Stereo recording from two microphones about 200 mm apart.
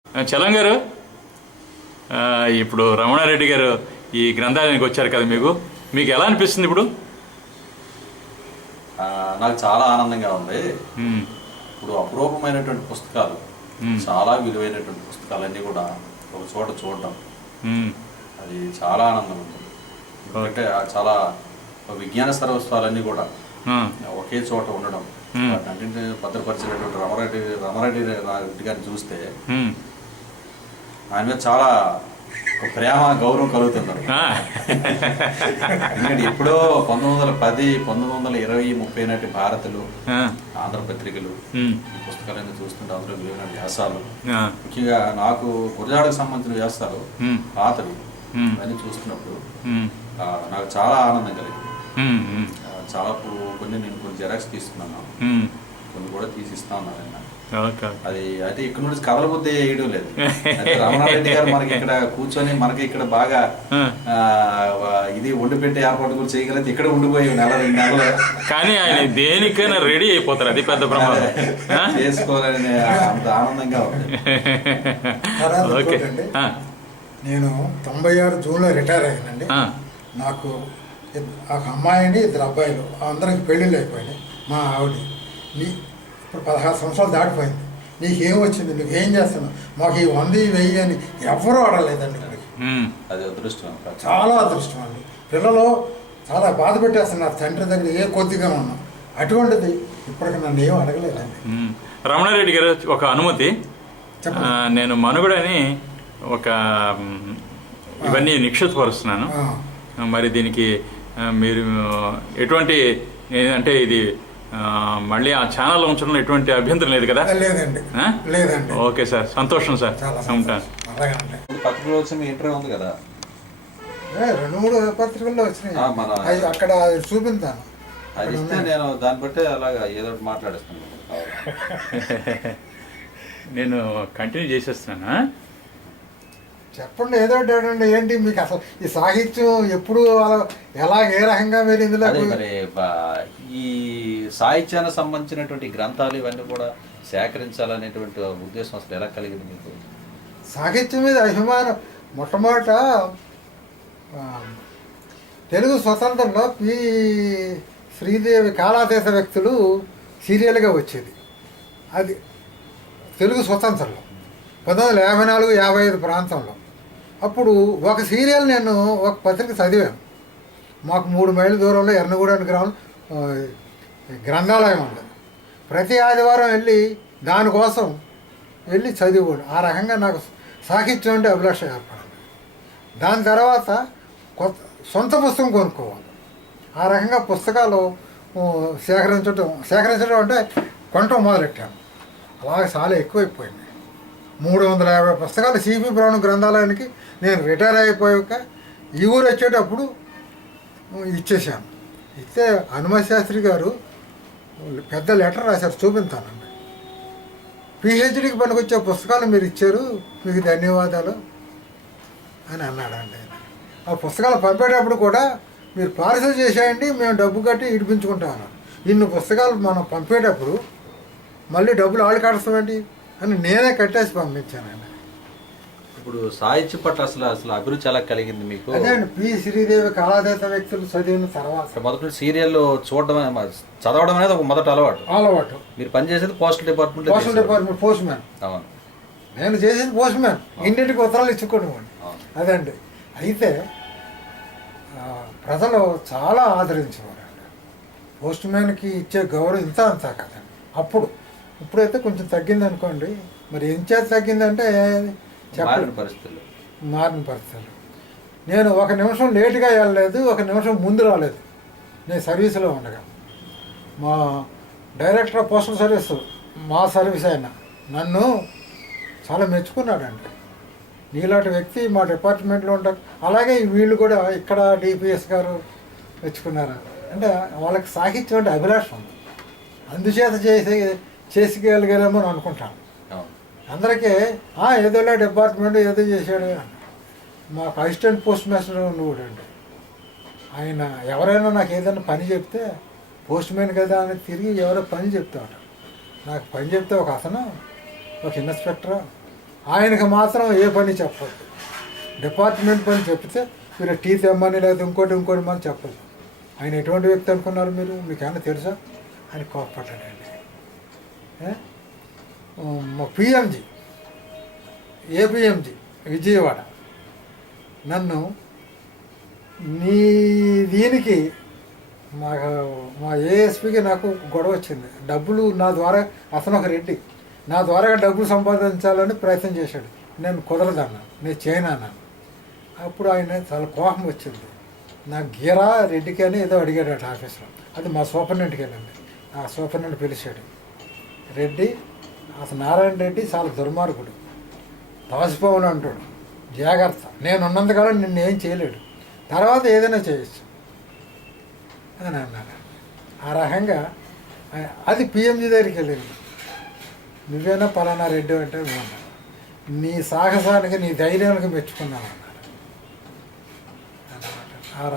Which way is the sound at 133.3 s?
5° left (ahead or behind).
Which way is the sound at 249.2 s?
15° left (ahead or behind).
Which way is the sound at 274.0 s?
5° left (ahead or behind).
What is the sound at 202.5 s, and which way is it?
Speech, 15° left (ahead or behind).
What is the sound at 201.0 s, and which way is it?
A man's voice, centre (ahead or behind).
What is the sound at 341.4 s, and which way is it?
Speech, 5° left (ahead or behind).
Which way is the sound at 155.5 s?
Centre (ahead or behind).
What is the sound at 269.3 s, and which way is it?
Speech, 5° left (ahead or behind).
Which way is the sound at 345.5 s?
15° left (ahead or behind).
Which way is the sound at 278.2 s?
15° left (ahead or behind).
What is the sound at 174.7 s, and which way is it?
Speech, 20° left (ahead or behind).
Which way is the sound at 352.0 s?
15° left (ahead or behind).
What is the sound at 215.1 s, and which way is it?
A man's voice, centre (ahead or behind).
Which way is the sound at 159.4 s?
25° left (ahead or behind).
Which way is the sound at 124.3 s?
15° left (ahead or behind).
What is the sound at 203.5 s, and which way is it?
Speech, 15° left (ahead or behind).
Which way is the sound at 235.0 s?
20° left (ahead or behind).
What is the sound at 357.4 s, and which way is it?
Speech, 20° left (ahead or behind).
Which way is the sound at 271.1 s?
5° left (ahead or behind).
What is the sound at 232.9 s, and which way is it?
Speech, 15° left (ahead or behind).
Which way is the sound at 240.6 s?
Centre (ahead or behind).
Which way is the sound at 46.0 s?
15° left (ahead or behind).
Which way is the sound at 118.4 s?
15° left (ahead or behind).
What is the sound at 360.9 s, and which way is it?
Speech, 5° left (ahead or behind).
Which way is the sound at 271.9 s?
15° left (ahead or behind).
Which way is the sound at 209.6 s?
15° left (ahead or behind).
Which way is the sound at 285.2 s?
15° left (ahead or behind).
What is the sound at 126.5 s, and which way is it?
Speech, centre (ahead or behind).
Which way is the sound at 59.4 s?
5° left (ahead or behind).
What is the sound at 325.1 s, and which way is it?
Speech, 20° left (ahead or behind).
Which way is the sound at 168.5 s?
20° left (ahead or behind).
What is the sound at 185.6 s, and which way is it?
Speech, 25° left (ahead or behind).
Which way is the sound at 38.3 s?
10° left (ahead or behind).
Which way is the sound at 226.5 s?
10° left (ahead or behind).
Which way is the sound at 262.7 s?
20° left (ahead or behind).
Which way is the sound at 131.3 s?
5° left (ahead or behind).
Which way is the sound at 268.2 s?
20° left (ahead or behind).